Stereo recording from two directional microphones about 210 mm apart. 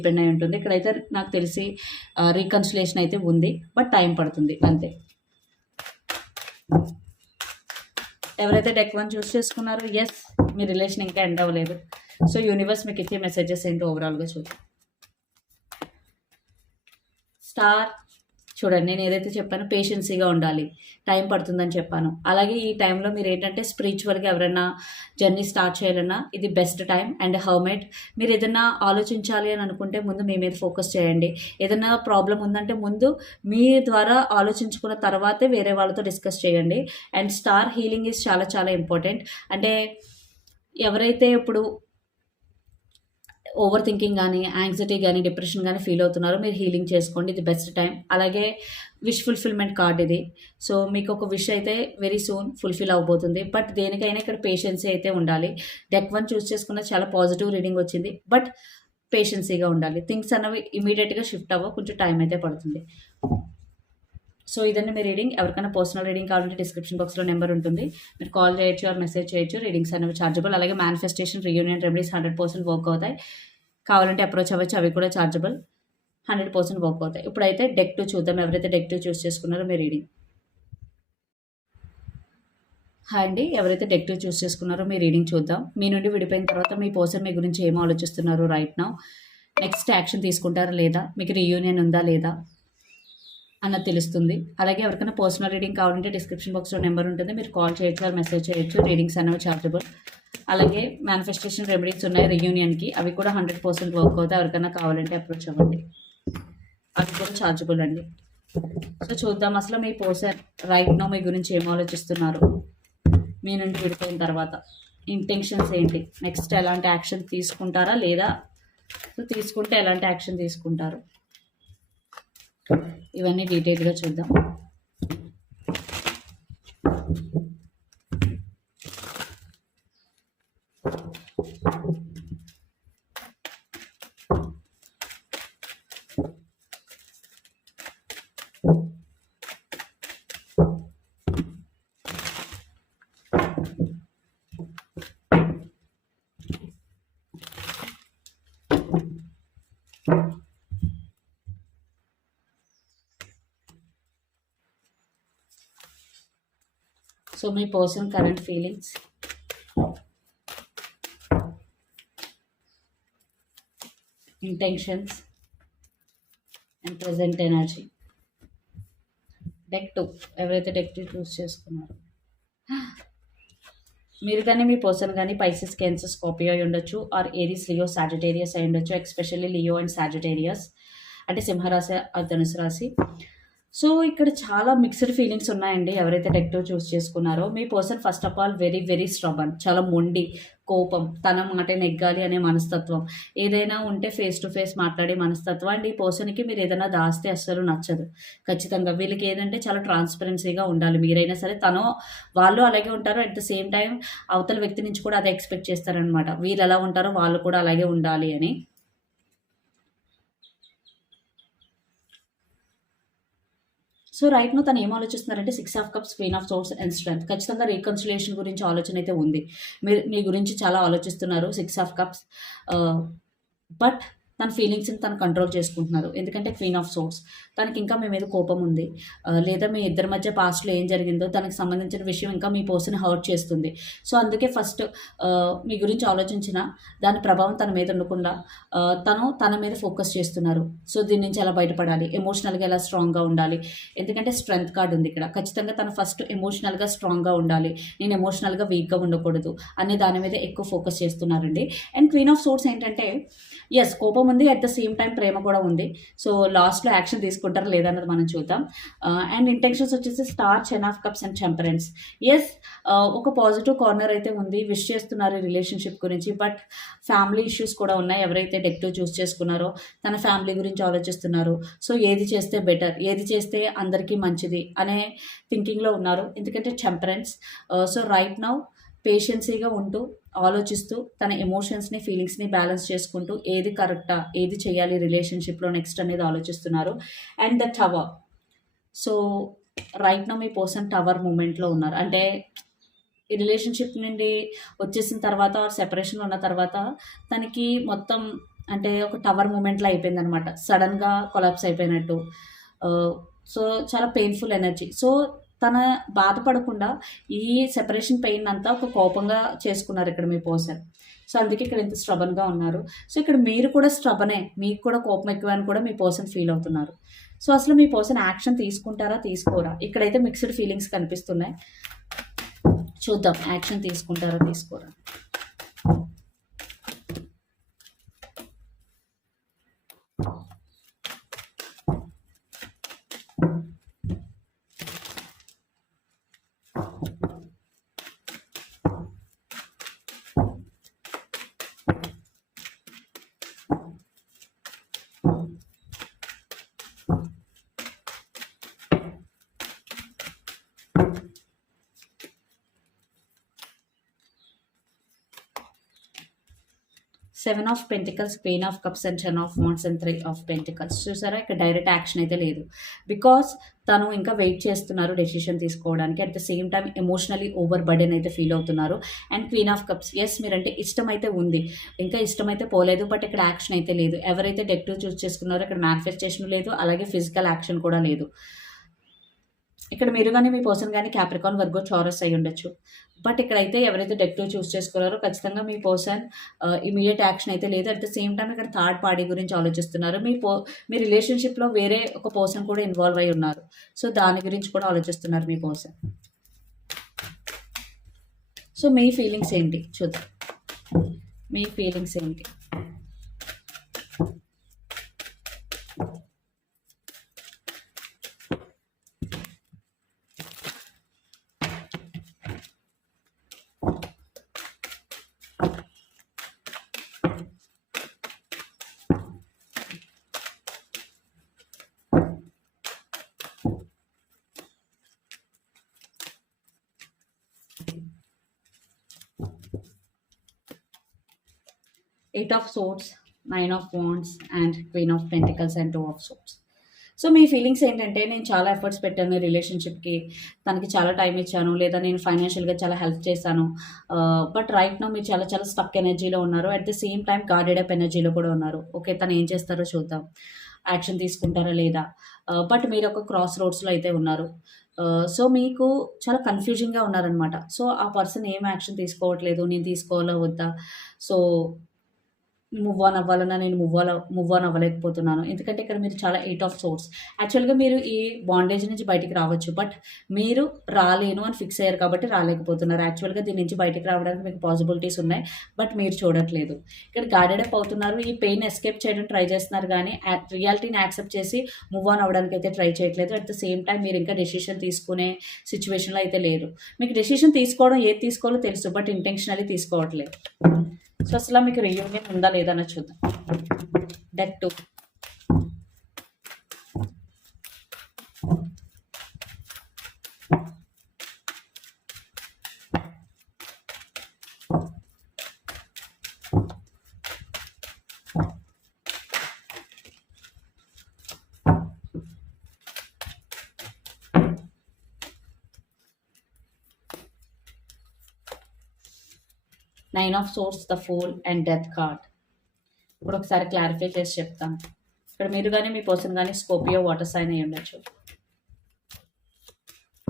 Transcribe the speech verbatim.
Depend అయి ఉంటుంది. ఇక్కడైతే నాకు తెలిసి రీకన్సిలేషన్ అయితే ఉంది, బట్ టైం పడుతుంది అంతే. ఎవరైతే డెక్ వన్ చూస్ చేసుకున్నారో ఎస్ మీ రిలేషన్ ఇంకా ఎండ్ అవ్వలేదు. సో యూనివర్స్ మీకు ఇచ్చే మెసేజెస్ ఏంటో ఓవరాల్గా చూద్దాం. స్టార్ చూడండి, నేను ఏదైతే చెప్పానో పేషెన్సీగా ఉండాలి, టైం పడుతుందని చెప్పాను. అలాగే ఈ టైంలో మీరు ఏంటంటే స్పిరిచువల్గా ఎవరైనా జర్నీ స్టార్ట్ చేయాలన్నా ఇది బెస్ట్ టైం. అండ్ హర్మిట్, మీరు ఏదైనా ఆలోచించాలి అని అనుకుంటే ముందు మీ మీద ఫోకస్ చేయండి. ఏదైనా ప్రాబ్లం ఉందంటే ముందు మీ ద్వారా ఆలోచించుకున్న తర్వాతే వేరే వాళ్ళతో డిస్కస్ చేయండి. అండ్ స్టార్ హీలింగ్ ఈజ్ చాలా చాలా ఇంపార్టెంట్. అంటే ఎవరైతే ఇప్పుడు ఓవర్ థింకింగ్ కానీ యాంగ్జైటీ కానీ డిప్రెషన్ కానీ ఫీల్ అవుతున్నారో మీరు హీలింగ్ చేసుకోండి, ఇది బెస్ట్ టైం. అలాగే విష్ ఫుల్ఫిల్మెంట్ కార్డ్ ఇది. సో మీకు ఒక విష్ అయితే వెరీ సూన్ ఫుల్ఫిల్ అవబోతుంది. బట్ దేనికైనా ఇక్కడ పేషెన్సీ అయితే ఉండాలి. డెక్ వన్ చూస్ చేసుకున్న చాలా పాజిటివ్ రీడింగ్ వచ్చింది, బట్ పేషెన్సీగా ఉండాలి. థింగ్స్ అన్నవి ఇమీడియట్గా షిఫ్ట్ అవ్వ, కొంచెం టైం అయితే పడుతుంది. సో ఇదండి మీ రీడింగ్. ఎవరికైనా పర్సనల్ రీడింగ్ కావాలంటే డిస్క్రిప్షన్ బాక్స్లో నెంబర్ ఉంటుంది, మీరు కాల్ చేయొచ్చు ఆర్ మెసేజ్ చేయొచ్చు. రీడింగ్స్ అనేవి చార్జబుల్. అలాగే manifestation, reunion remedies hundred percent work అవుతాయి. కావాలంటే అప్రోచ్ అవ్వచ్చు, అవి కూడా చార్జబుల్, హండ్రెడ్ పర్సెంట్ వర్క్ అవుతాయి. ఇప్పుడైతే డెక్ టూ చూద్దాం. ఎవరైతే డెక్ టూ చూస్ చేసుకున్నారో మీ రీడింగ్. హాయ్ అండి, ఎవరైతే డెక్ టూ చూస్ చేసుకున్నారో మీ రీడింగ్ చూద్దాం. మీ నుండి విడిపోయిన తర్వాత మీ పర్సన్ మీ గురించి ఏం ఆలోచిస్తున్నారు రైట్ నౌ, నెక్స్ట్ యాక్షన్ తీసుకుంటారా లేదా, మీకు రీయూనియన్ ఉందా లేదా అన్నది తెలుస్తుంది. అలాగే ఎవరికైనా పర్సనల్ రీడింగ్ కావాలంటే డిస్క్రిప్షన్ బాక్స్లో నెంబర్ ఉంటుంది, మీరు కాల్ చేయొచ్చు ఆర్ మెసేజ్ చేయొచ్చు. రీడింగ్స్ అనేవి చార్జబుల్. అలాగే మేనిఫెస్టేషన్ రెమెడీస్ ఉన్నాయి రీయూనియన్కి, అవి కూడా హండ్రెడ్ పర్సెంట్ వర్క్ అవుతాయి. ఎవరికైనా కావాలంటే అప్రోచ్ అవ్వండి, అవి కూడా చార్జబుల్ అండి. సో చూద్దాం అసలు మీ పర్సన్ రైట్ నౌ మీ గురించి ఏం ఆలోచిస్తున్నారు, మీ నుండి విడిపోయిన తర్వాత ఇంటెన్షన్స్ ఏంటి, నెక్స్ట్ ఎలాంటి యాక్షన్ తీసుకుంటారా లేదా, సో తీసుకుంటే ఎలాంటి యాక్షన్ తీసుకుంటారు, ఇవన్నీ డీటెయిల్గా చూద్దాం. So me person current feelings, intentions and present energy. Deck two ఎవరైతే డెక్ టూ చూస్ చేసుకున్నారో మీరు కానీ మీ పర్సన్ కానీ పైసెస్, క్యాన్సర్, స్కార్పియో అయి ఉండొచ్చు, ఆర్ ఏరీస్, లియో, సాజిటేరియస్ అయి ఉండొచ్చు. ఎస్పెషల్లీ లియో అండ్ సాజిటేరియస్ అంటే సింహరాశి, ధనుసు రాశి. సో ఇక్కడ చాలా మిక్స్డ్ ఫీలింగ్స్ ఉన్నాయండి. ఎవరైతే డెక్ టూ చూస్ చేసుకున్నారో మీ person first of all very very stubborn, చాలా మొండి, కోపం, తన మాట నెగ్గాలి అనే మనస్తత్వం, ఏదైనా ఉంటే ఫేస్ టు ఫేస్ మాట్లాడే మనస్తత్వం. అండ్ ఈ పర్సన్కి మీరు ఏదైనా దాస్తే అస్సలు నచ్చదు ఖచ్చితంగా. వీళ్ళకి ఏదంటే చాలా ట్రాన్స్పరెన్సీగా ఉండాలి, మీరైనా సరే తను వాళ్ళు అలాగే ఉంటారు. అట్ ద సేమ్ టైం అవతల వ్యక్తి నుంచి కూడా అదే ఎక్స్పెక్ట్ చేస్తారనమాట, వీళ్ళు ఎలా ఉంటారో వాళ్ళు కూడా అలాగే ఉండాలి అని. సో రైట్ నో తను ఏం ఆలోచిస్తున్నారంటే six of cups, queen of swords and strength. ఖచ్చితంగా రీకన్సిలేషన్ గురించి ఆలోచన అయితే ఉంది, మీరు మీ గురించి చాలా ఆలోచిస్తున్నారు. సిక్స్ ఆఫ్ కప్స్, బట్ తన ఫీలింగ్స్ని తను కంట్రోల్ చేసుకుంటున్నారు. ఎందుకంటే క్వీన్ ఆఫ్ సోర్స్, తనకి ఇంకా మీ మీద కోపం ఉంది, లేదా మీ ఇద్దరి మధ్య పాస్ట్లో ఏం జరిగిందో దానికి సంబంధించిన విషయం ఇంకా మీ పర్సన్ హర్ట్ చేస్తుంది. సో అందుకే ఫస్ట్ మీ గురించి ఆలోచించిన దాని ప్రభావం తన మీద ఉండకుండా తను తన మీద ఫోకస్ చేస్తున్నారు. సో దీని నుంచి ఎలా బయటపడాలి, ఎమోషనల్గా ఎలా స్ట్రాంగ్గా ఉండాలి. ఎందుకంటే స్ట్రెంత్ కార్డ్ ఉంది ఇక్కడ. ఖచ్చితంగా తను ఫస్ట్ ఎమోషనల్గా స్ట్రాంగ్గా ఉండాలి, నేను ఎమోషనల్గా వీక్గా ఉండకూడదు అనే దాని మీద ఎక్కువ ఫోకస్ చేస్తున్నారండి. అండ్ క్వీన్ ఆఫ్ సోర్స్ ఏంటంటే ఎస్ కోపం ఉంది, అట్ ద సేమ్ టైం ప్రేమ కూడా ఉంది. సో లాస్ట్లో యాక్షన్ తీసుకుంటారా లేదన్నది మనం చూద్దాం. అండ్ ఇంటెన్షన్స్ వచ్చేసి star, ten of cups and temperance. Yes ఒక పాజిటివ్ కార్నర్ అయితే ఉంది, విష్ చేస్తున్నారు ఈ రిలేషన్షిప్ గురించి, బట్ ఫ్యామిలీ ఇష్యూస్ కూడా ఉన్నాయి. ఎవరైతే డెక్ టూ చూస్ చేసుకున్నారో తన ఫ్యామిలీ గురించి ఆలోచిస్తున్నారు. సో ఏది చేస్తే బెటర్, ఏది చేస్తే అందరికీ మంచిది అనే థింకింగ్లో ఉన్నారు. ఎందుకంటే టెంపరెన్స్ సో రైట్ నౌ పేషెన్సీగా ఉంటూ ఆలోచిస్తూ తన ఎమోషన్స్ని ఫీలింగ్స్ని బ్యాలెన్స్ చేసుకుంటూ ఏది కరెక్టా, ఏది చేయాలి రిలేషన్షిప్లో నెక్స్ట్ అనేది ఆలోచిస్తున్నారు. And the tower. So right now me person tower మూమెంట్లో ఉన్నారు. అంటే ఈ రిలేషన్షిప్ నుండి వచ్చేసిన తర్వాత సెపరేషన్లో ఉన్న తర్వాత తనకి మొత్తం అంటే ఒక టవర్ మూమెంట్లో అయిపోయింది అనమాట. సడన్గా కొలాప్స్ అయిపోయినట్టు. సో చాలా పెయిన్ఫుల్ ఎనర్జీ. సో తన బాధపడకుండా ఈ సెపరేషన్ పెయిన్ అంతా ఒక కోపంగా చేసుకున్నారు ఇక్కడ మీ పర్సన్. సో అందుకే ఇక్కడ ఇంత స్ట్రబన్గా ఉన్నారు. సో ఇక్కడ మీరు కూడా స్ట్రబనే, మీకు కూడా కోపం ఎక్కువ అని కూడా మీ పర్సన్ ఫీల్ అవుతున్నారు. సో అసలు మీ పర్సన్ యాక్షన్ తీసుకుంటారా తీసుకోరా? ఇక్కడైతే మిక్స్డ్ ఫీలింగ్స్ కనిపిస్తున్నాయి. చూద్దాం యాక్షన్ తీసుకుంటారా తీసుకోరా. Seven of pentacles, queen of cups and ten of wands and three of pentacles. చూసారా ఇక్కడ డైరెక్ట్ యాక్షన్ అయితే లేదు. బికాస్ తను ఇంకా వెయిట్ చేస్తున్నారు డెసిషన్ తీసుకోవడానికి. At the same time emotionally over burden అయితే ఫీల్ అవుతున్నారు. And queen of cups, yes మీరంటే ఇష్టం అయితే ఉంది, ఇంకా ఇష్టం అయితే పోలేదు, బట్ ఇక్కడ యాక్షన్ అయితే లేదు. ఎవరైతే డెక్ టూ చూస్ చేసుకున్నారో ఇక్కడ మేనిఫెస్టేషన్ లేదు, అలాగే ఫిజికల్ యాక్షన్ కూడా లేదు. ఇక్కడ మీరు కానీ మీ పర్సన్ కానీ క్యాప్రికాన్, వర్గో, చారస్ అయి ఉండొచ్చు. బట్ ఇక్కడైతే ఎవరైతే డెక్ టూ చూస్ చేసుకున్నారో ఖచ్చితంగా మీ పర్సన్ ఇమీడియట్ యాక్షన్ అయితే లేదు. అట్ ద సేమ్ టైం ఇక్కడ థర్డ్ పార్టీ గురించి ఆలోచిస్తున్నారు. మీ పో మీ రిలేషన్షిప్లో వేరే ఒక పర్సన్ కూడా ఇన్వాల్వ్ అయి ఉన్నారు. సో దాని గురించి కూడా ఆలోచిస్తున్నారు మీ పర్సన్. సో మీ ఫీలింగ్స్ ఏంటి చూద్దాం. మీ ఫీలింగ్స్ ఏంటి? Eight of swords, nine of wands and queen of pentacles and two of swords. So me feelings ఏంటంటే నేను చాలా ఎఫర్ట్స్ పెట్టాను రిలేషన్షిప్కి, తనకి చాలా టైం ఇచ్చాను, లేదా నేను ఫైనాన్షియల్గా చాలా హెల్ప్ చేశాను, బట్ రైట్ నౌ మీరు చాలా చాలా స్టక్ ఎనర్జీలో ఉన్నారు. At the same time guarded up ఎనర్జీలో కూడా ఉన్నారు. ఓకే, తను ఏం చేస్తారో చూద్దాం, యాక్షన్ తీసుకుంటారా లేదా. బట్ మీరు ఒక క్రాస్ రోడ్స్లో అయితే ఉన్నారు. సో మీకు చాలా కన్ఫ్యూజింగ్గా ఉన్నారనమాట. సో ఆ పర్సన్ ఏం యాక్షన్ తీసుకోవట్లేదు, నేను తీసుకోవాలా వద్దా, సో మూవ్ ఆన్ అవ్వాలన్నా నేను మూవ్ ఆన్ మూవ్ ఆన్ అవ్వలేకపోతున్నాను. ఎందుకంటే ఇక్కడ మీరు చాలా ఎయిట్ ఆఫ్ సోర్స్. యాక్చువల్గా మీరు ఈ బాండేజ్ నుంచి బయటికి రావచ్చు, బట్ మీరు రాలేను అని ఫిక్స్ అయ్యారు కాబట్టి రాలేకపోతున్నారు. యాక్చువల్గా దీని నుంచి బయటికి రావడానికి మీకు పాసిబిలిటీస్ ఉన్నాయి, బట్ మీరు చూడట్లేదు. ఇక్కడ గార్డెడ్ అప్ అవుతున్నారు. ఈ పెయిన్ ఎస్కేప్ చేయడం ట్రై చేస్తున్నారు, కానీ రియాలిటీని యాక్సెప్ట్ చేసి మూవ్ ఆన్ అవ్వడానికి అయితే ట్రై చేయట్లేదు. అట్ ద సేమ్ టైం మీరు ఇంకా డెసిషన్ తీసుకునే సిచ్యువేషన్లో అయితే లేరు. మీకు డెసిషన్ తీసుకోవడం ఏది తీసుకోవాలో తెలుసు, బట్ ఇంటెన్షనల్లీ తీసుకోవట్లేదు. సో అసలు మీకు రీయూనియన్ ఉందా లేదా అని చూద్దాం. Deck two, nine of swords, the fool and death card. ఇప్పుడు ఒకసారి క్లారిఫై చేసి చెప్తాను. ఇక్కడ మీరు కానీ మీ పర్సన్ కానీ స్కోపియో వాటర్ సైన్ అయి ఉండొచ్చు.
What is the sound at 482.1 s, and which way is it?
A woman's voice, 15° right (ahead or behind).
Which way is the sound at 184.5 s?
20° right (ahead or behind).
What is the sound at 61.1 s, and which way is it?
Speech, 90° right.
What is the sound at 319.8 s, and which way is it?
Speech, 20° right (ahead or behind).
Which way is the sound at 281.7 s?
20° right (ahead or behind).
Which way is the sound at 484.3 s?
20° right (ahead or behind).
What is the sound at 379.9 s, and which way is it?
A woman's voice, 20° right (ahead or behind).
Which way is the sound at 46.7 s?
20° right (ahead or behind).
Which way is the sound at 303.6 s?
20° right (ahead or behind).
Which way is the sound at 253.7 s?
20° right (ahead or behind).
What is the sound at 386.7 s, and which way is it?
A woman's voice, 20° right (ahead or behind).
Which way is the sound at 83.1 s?
20° right (ahead or behind).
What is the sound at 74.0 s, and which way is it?
A woman's voice, 20° right (ahead or behind).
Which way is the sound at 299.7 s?
15° right (ahead or behind).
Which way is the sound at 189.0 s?
15° right (ahead or behind).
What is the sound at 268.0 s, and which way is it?
A woman's voice, 20° right (ahead or behind).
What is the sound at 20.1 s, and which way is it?
A woman's voice, 90° right.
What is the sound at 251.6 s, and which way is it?
Speech, 20° right (ahead or behind).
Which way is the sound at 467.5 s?
20° right (ahead or behind).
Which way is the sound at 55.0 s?
90° right.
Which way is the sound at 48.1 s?
90° right.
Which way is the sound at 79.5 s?
20° right (ahead or behind).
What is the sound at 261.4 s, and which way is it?
A woman's voice, 20° right (ahead or behind).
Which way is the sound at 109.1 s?
20° right (ahead or behind).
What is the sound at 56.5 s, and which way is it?
Speech, 90° right.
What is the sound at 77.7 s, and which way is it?
Speech, 90° right.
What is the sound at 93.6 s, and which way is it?
Speech, 20° right (ahead or behind).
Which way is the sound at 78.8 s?
90° right.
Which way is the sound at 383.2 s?
20° right (ahead or behind).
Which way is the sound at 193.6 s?
20° right (ahead or behind).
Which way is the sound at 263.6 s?
20° right (ahead or behind).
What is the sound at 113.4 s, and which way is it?
Speech, 20° right (ahead or behind).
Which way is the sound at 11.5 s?
20° right (ahead or behind).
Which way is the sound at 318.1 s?
20° right (ahead or behind).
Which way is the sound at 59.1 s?
90° right.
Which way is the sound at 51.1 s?
20° right (ahead or behind).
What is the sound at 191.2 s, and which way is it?
A woman's voice, 20° right (ahead or behind).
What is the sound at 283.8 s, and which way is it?
Speech, 20° right (ahead or behind).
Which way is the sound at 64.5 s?
20° right (ahead or behind).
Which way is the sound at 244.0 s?
20° right (ahead or behind).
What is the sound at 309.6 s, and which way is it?
Speech, 20° right (ahead or behind).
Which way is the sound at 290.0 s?
20° right (ahead or behind).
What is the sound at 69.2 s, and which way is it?
A woman's voice, 20° right (ahead or behind).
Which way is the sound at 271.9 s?
20° right (ahead or behind).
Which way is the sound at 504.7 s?
5° left (ahead or behind).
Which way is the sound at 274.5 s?
15° right (ahead or behind).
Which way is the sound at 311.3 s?
20° right (ahead or behind).